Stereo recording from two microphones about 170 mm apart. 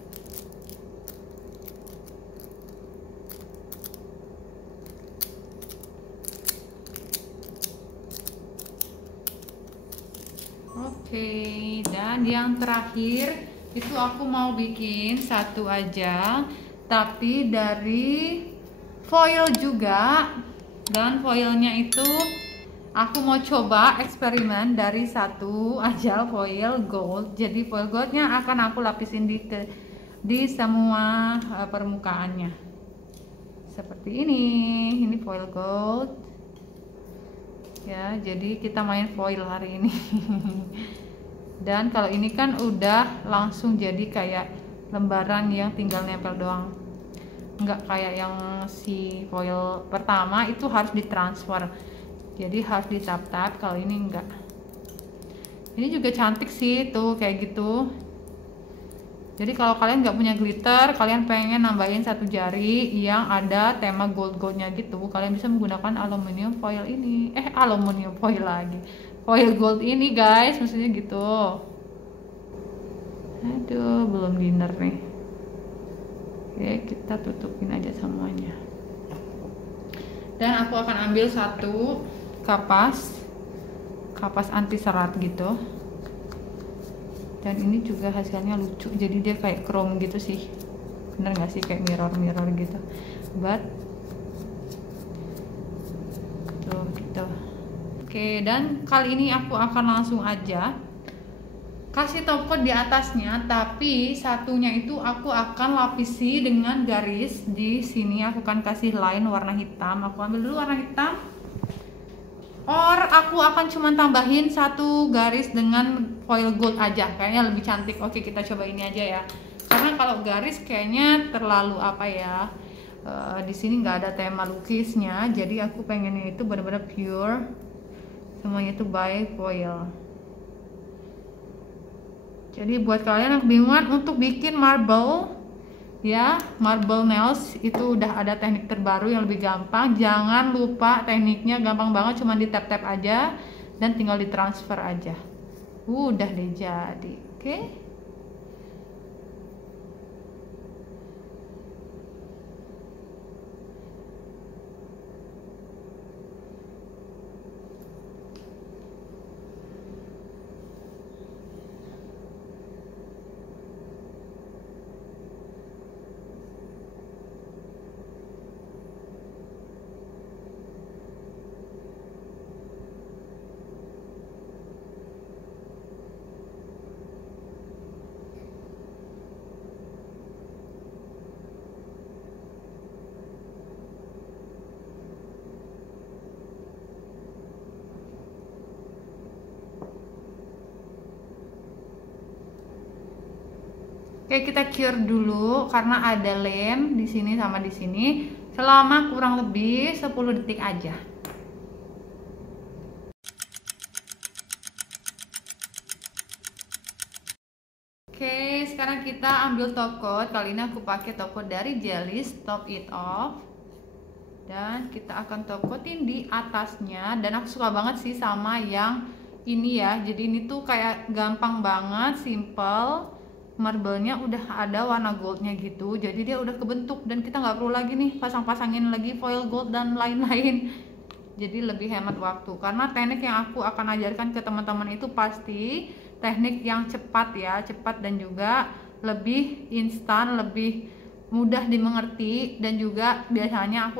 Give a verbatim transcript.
Oke, dan yang terakhir itu aku mau bikin satu aja, tapi dari foil juga. Dan foilnya itu aku mau coba eksperimen dari satu aja foil gold. Jadi foil goldnya akan aku lapisin di ke, di semua uh, permukaannya seperti ini. Ini foil gold ya, jadi kita main foil hari ini. Dan kalau ini kan udah langsung jadi kayak lembaran yang tinggal nempel doang, nggak kayak yang si foil pertama itu harus ditransfer, jadi harus ditap-tap. Kalau ini enggak. Ini juga cantik sih tuh kayak gitu. Jadi kalau kalian nggak punya glitter, kalian pengen nambahin satu jari yang ada tema gold-goldnya gitu, kalian bisa menggunakan aluminium foil ini. Eh aluminium foil lagi, foil gold ini guys, maksudnya gitu. Aduh, belum diner nih. Oke, kita tutupin aja semuanya. Dan aku akan ambil satu kapas, kapas anti serat gitu. Dan ini juga hasilnya lucu, jadi dia kayak chrome gitu sih. Bener gak sih, kayak mirror-mirror gitu. But tuh gitu. Oke, dan kali ini aku akan langsung aja kasih top coat di atasnya, tapi satunya itu aku akan lapisi dengan garis. Di sini aku akan kasih line warna hitam. Aku ambil dulu warna hitam. Or aku akan cuma tambahin satu garis dengan foil gold aja, kayaknya lebih cantik. Oke, kita coba ini aja ya. Karena kalau garis kayaknya terlalu apa ya? Uh, di sini nggak ada tema lukisnya, jadi aku pengennya itu benar-benar pure. Semuanya itu by foil. Jadi buat kalian yang bingungan untuk bikin marble, ya marble nails itu udah ada teknik terbaru yang lebih gampang. Jangan lupa tekniknya gampang banget, cuma di tap tap aja dan tinggal ditransfer aja, udah deh jadi. Oke okay? Oke, kita cure dulu karena ada lem di sini sama di sini selama kurang lebih sepuluh detik aja. Oke, sekarang kita ambil top coat. Kali ini aku pakai top coat dari Jelly's Top It Off. Dan kita akan top coatin di atasnya. Dan aku suka banget sih sama yang ini ya. Jadi ini tuh kayak gampang banget, simple. Marble-nya udah ada warna goldnya gitu, jadi dia udah kebentuk dan kita nggak perlu lagi nih pasang-pasangin lagi foil gold dan lain-lain. Jadi lebih hemat waktu, karena teknik yang aku akan ajarkan ke teman-teman itu pasti teknik yang cepat ya, cepat dan juga lebih instan, lebih mudah dimengerti, dan juga biasanya aku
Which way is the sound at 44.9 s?
20° left (ahead or behind).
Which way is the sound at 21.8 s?
Centre (ahead or behind).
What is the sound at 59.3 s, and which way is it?
A woman's voice, 25° left (ahead or behind).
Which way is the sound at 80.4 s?
35° left (ahead or behind).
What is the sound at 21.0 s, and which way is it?
A woman's voice, 35° left (ahead or behind).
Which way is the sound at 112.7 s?
15° left (ahead or behind).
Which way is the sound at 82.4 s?
30° left (ahead or behind).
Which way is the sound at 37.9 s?
20° left (ahead or behind).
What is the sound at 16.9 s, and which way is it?
A woman's voice, 20° left (ahead or behind).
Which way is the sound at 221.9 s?
15° left (ahead or behind).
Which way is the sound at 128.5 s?
15° left (ahead or behind).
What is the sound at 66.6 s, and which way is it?
A woman's voice, 25° left (ahead or behind).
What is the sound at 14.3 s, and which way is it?
A woman's voice, 25° left (ahead or behind).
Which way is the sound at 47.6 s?
20° left (ahead or behind).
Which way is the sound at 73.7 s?
25° left (ahead or behind).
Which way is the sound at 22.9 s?
30° left (ahead or behind).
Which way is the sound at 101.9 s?
20° left (ahead or behind).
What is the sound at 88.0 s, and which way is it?
A woman's voice, 30° left (ahead or behind).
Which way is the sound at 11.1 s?
25° left (ahead or behind).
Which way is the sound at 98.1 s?
30° left (ahead or behind).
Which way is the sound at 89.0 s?
30° left (ahead or behind).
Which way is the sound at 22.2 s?
Centre (ahead or behind).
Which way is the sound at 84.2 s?
30° left (ahead or behind).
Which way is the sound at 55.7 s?
25° left (ahead or behind).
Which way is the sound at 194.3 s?
15° left (ahead or behind).